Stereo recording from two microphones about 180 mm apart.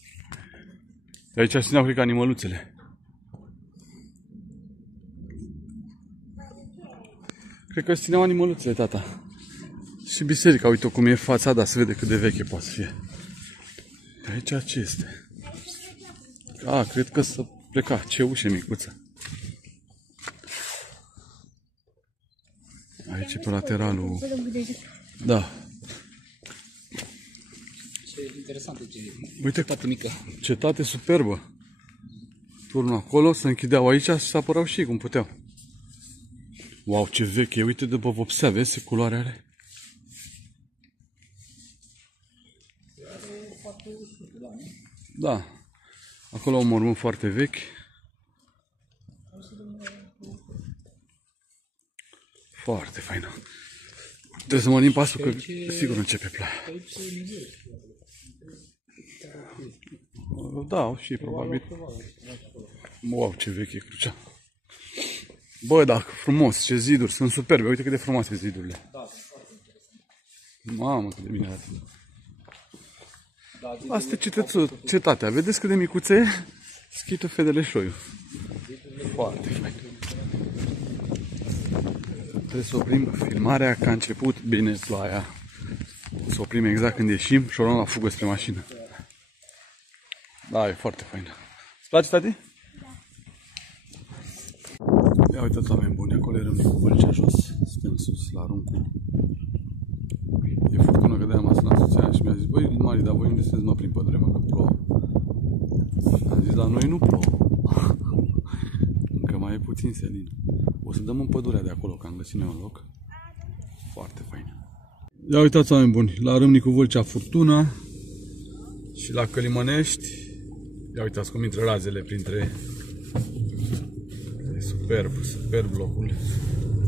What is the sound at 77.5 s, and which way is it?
Speech, 10° right (ahead or behind).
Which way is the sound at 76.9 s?
25° right (ahead or behind).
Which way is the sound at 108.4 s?
10° left (ahead or behind).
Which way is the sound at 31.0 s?
10° right (ahead or behind).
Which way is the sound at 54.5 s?
20° right (ahead or behind).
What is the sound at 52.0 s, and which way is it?
Drip, 5° right (ahead or behind).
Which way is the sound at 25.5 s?
20° right (ahead or behind).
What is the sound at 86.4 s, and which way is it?
Speech, 10° right (ahead or behind).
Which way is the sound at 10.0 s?
20° right (ahead or behind).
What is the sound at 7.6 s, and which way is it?
A man's voice, 25° right (ahead or behind).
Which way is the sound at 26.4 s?
5° left (ahead or behind).